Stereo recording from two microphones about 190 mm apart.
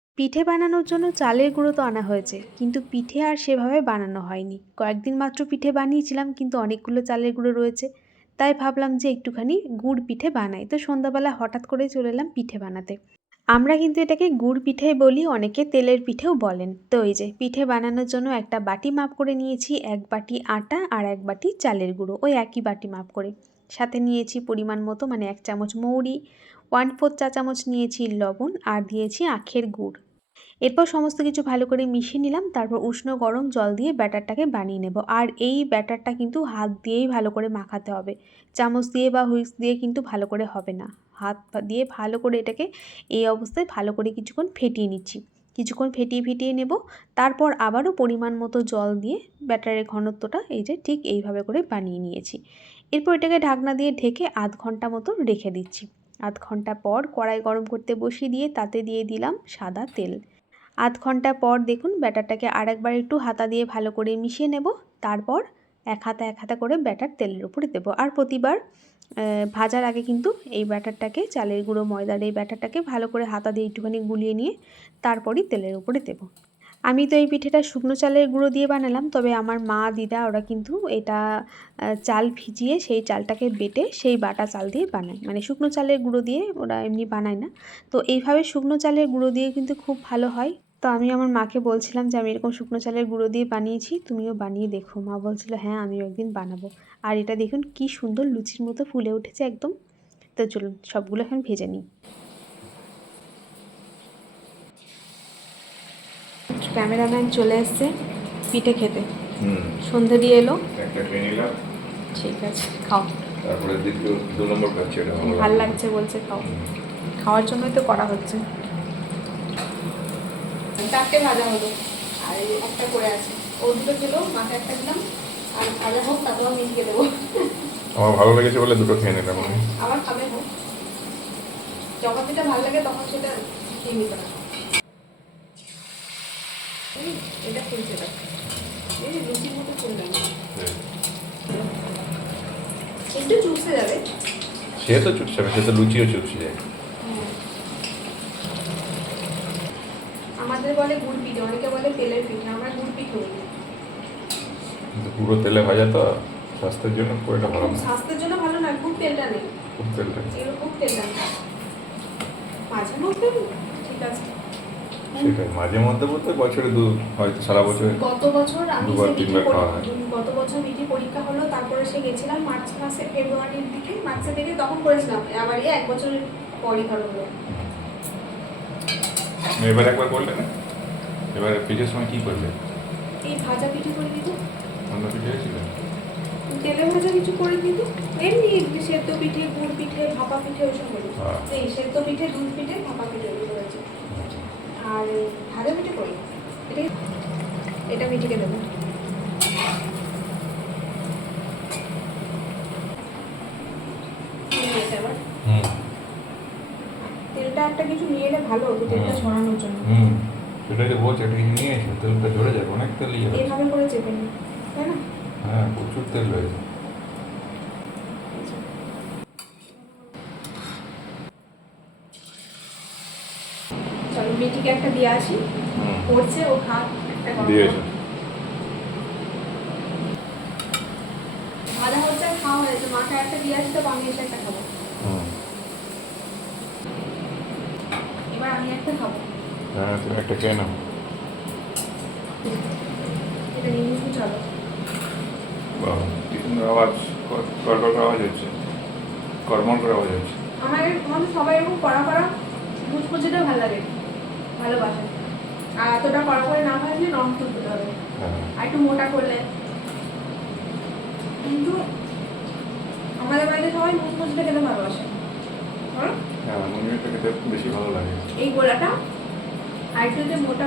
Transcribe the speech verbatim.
পিঠে বানানোর জন্য চালের গুঁড়ো তো আনা হয়েছে, কিন্তু পিঠে আর সেভাবে বানানো হয়নি। কয়েকদিন মাত্র পিঠে বানিয়েছিলাম, কিন্তু অনেকগুলো চালের গুঁড়ো রয়েছে, তাই ভাবলাম যে একটুখানি গুড় পিঠে বানাই। তো সন্ধ্যাবেলা হঠাৎ করে চলে এলাম পিঠে বানাতে। আমরা কিন্তু এটাকে গুড় পিঠে বলি, অনেকে তেলের পিঠেও বলেন। তো এই যে পিঠে বানানোর জন্য একটা বাটি মাপ করে নিয়েছি, এক বাটি আটা আর এক বাটি চালের গুঁড়ো, ওই একই বাটি মাপ করে। সাথে নিয়েছি পরিমাণ মতো মানে এক চামচ মৌরি, ওয়ান ফোর্থ চা চামচ নিয়েছি লবণ আর দিয়েছি আখের গুড়। এরপর সমস্ত কিছু ভালো করে মিশিয়ে নিলাম। তারপর উষ্ণ গরম জল দিয়ে ব্যাটারটাকে বানিয়ে নেব। আর এই ব্যাটারটা কিন্তু হাত দিয়েই ভালো করে মাখাতে হবে, চামচ দিয়ে বা হুইস্ক দিয়ে কিন্তু ভালো করে হবে না। হাত দিয়ে ভালো করে এটাকে এই অবস্থায় ভালো করে কিছুক্ষণ ফেটিয়ে নিচ্ছি। কিছুক্ষণ ফেটিয়ে ফেটিয়ে নেব। তারপর আবারও পরিমাণ মতো জল দিয়ে ব্যাটারের ঘনত্বটা এই যে ঠিক এইভাবে করে বানিয়ে নিয়েছি। এরপর এটাকে ঢাকনা দিয়ে ঢেকে আধ ঘন্টা মতো রেখে দিচ্ছি। আধ ঘন্টা পর কড়াই গরম করতে বসিয়ে দিয়ে তাতে দিয়ে দিলাম সাদা তেল। আধ ঘন্টা পর দেখুন ব্যাটারটাকে আরেকবার একটু হাতা দিয়ে ভালো করে মিশিয়ে নেব। তারপর এক হাতা এক হাতা করে ব্যাটার তেলের উপরে দেবো। আর প্রতিবার ভাজার আগে কিন্তু এই ব্যাটারটাকে, চালের গুঁড়ো ময়দার এই ব্যাটারটাকে ভালো করে হাতা দিয়ে একটুখানি গুলিয়ে নিয়ে তারপরই তেলের উপরে দেবো। আমি তো এই পিঠেটা শুকনো চালের গুঁড়ো দিয়ে বানালাম, তবে আমার মা দিদা ওরা কিন্তু এটা চাল ভিজিয়ে সেই চালটাকে বেটে সেই বাটা চাল দিয়ে বানায়, মানে শুকনো চালের গুঁড়ো দিয়ে ওরা এমনি বানায় না। তো এইভাবে শুকনো চালের গুঁড়ো দিয়ে কিন্তু খুব ভালো হয়। তো আমি আমার মাকে বলছিলাম যে আমি এরকম শুকনো চালের গুঁড়ো দিয়ে বানিয়েছি, তুমিও বানিয়ে দেখো। মা বলছিল হ্যাঁ আমিও একদিন বানাবো। আর এটা দেখুন কি সুন্দর লুচির মতো ফুলে উঠেছে একদম। তো চলুন সবগুলো এখন ভেজে নিই। ক্যামেরাম্যান চলে এসছে পিঠে খেতে, সন্ধে দিয়ে এলো। ঠিক আছে খাও। তারপরে দ্বিতীয় দু নম্বর খাচ্ছে, এটা ভালো লাগছে বলছে খাও। খাওয়ার জন্যই তো করা হচ্ছে। চারটে ভাজা হলো আর একটা করে আছে, ও দুটো খেলো, মাকে একটা দিলাম। আর ভাজা হোক তারপর মিশিয়ে দেবো। আমার ভালো লেগেছে বলে দুটো খেয়ে নিলাম। আবার খাবে হোক, যখন যেটা ভালো লাগে তখন সেটা খেয়ে নিতে হবে। এটা ফুলছে, এই লুচির মতো ফুললাম, একটু চুপসে যাবে। সে তো চুপসে যাবে, সে তো লুচিও চুপসে যায়। আমাদের বলে গুড় পিঠে, অনেকে বলে তেলের পিঠে, আমরা গুড় পিঠে বলি। কিন্তু পুরো তেলে ভাজা তো স্বাস্থ্যের জন্য পুরোটা ভালো না। স্বাস্থ্যের জন্য ভালো না, খুব তেলটা নেই, খুব তেলটা এর খুব তেলটা মাঝে মধ্যে ঠিক আছে। সেটাই মাঝে মধ্যে বলতে বছরে দু হয়তো সারা বছর। গত বছর আমি গত বছর মিটি পরীক্ষা হলো, তারপরে সে গেছিলাম মার্চ মাসে, ফেব্রুয়ারির দিকে, মার্চের দিকে তখন করেছিলাম। আবার এই এক বছর পরই ধরো হলো। এবার একবার করলে না, এবার পিঠের সময় কি করলে? এই ভাজা পিঠে করে দিত। অন্য পিঠে ছিল তেলে ভাজা কিছু করে দিত, এমনি সেদ্ধ পিঠে, গুড় পিঠে, ভাপা পিঠে ওইসব করে। এই সেদ্ধ পিঠে, দুধ পিঠে, ভাপা পিঠে করেছে। আর ভাজা পিঠে করি, এটা এটা মিঠিকে দেবো। তেলটা একটা কিছু নিয়ে এলে ভালো হতো, তেলটা ছড়ানোর জন্য। হুম সেটাই তো বলছি, এটা নিয়ে এসে তেলটা ঝরে যাবে, অনেক তেল ইয়ে এইভাবে করে চেপে নিই, তাই না? হ্যাঁ প্রচুর তেল রয়েছে। চলো মিঠিকে একটা দিয়ে আসি, করছে ও খাক একটা দিয়ে আসি। ভাজা হচ্ছে আর খাওয়া হয়েছে, মাকে একটা দিয়ে আসি, তো আমি এসে একটা খাবো। এবার আমি একটা খাবো। হ্যাঁ তুমি একটা খেয়ে নাও। এটা নিয়ে চলো। বাহ কি সুন্দর আওয়াজ, কড়কড় আওয়াজ হচ্ছে, কড়মড় করে আওয়াজ হচ্ছে। আমার মনে সবাই এরকম কড়া কড়া মুচমুচেটা ভালো লাগে, ভালোবাসে। আর এতটা কড়া করে না ভাজলে নরম তুলতে হবে, আর একটু মোটা করলে। কিন্তু আমাদের বাড়িতে সবাই মুচমুচেটা খেতে ভালোবাসে। হ্যাঁ মুচমুচেটা খেতে বেশি ভালো লাগে। এই গোলাটা আর একটু যে মোটা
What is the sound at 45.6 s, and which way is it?
A woman's voice, centre (ahead or behind).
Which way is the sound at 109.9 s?
Centre (ahead or behind).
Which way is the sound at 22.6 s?
5° right (ahead or behind).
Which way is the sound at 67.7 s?
Centre (ahead or behind).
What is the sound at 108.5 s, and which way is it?
A woman's voice, 10° right (ahead or behind).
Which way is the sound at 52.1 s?
5° right (ahead or behind).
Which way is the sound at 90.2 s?
5° right (ahead or behind).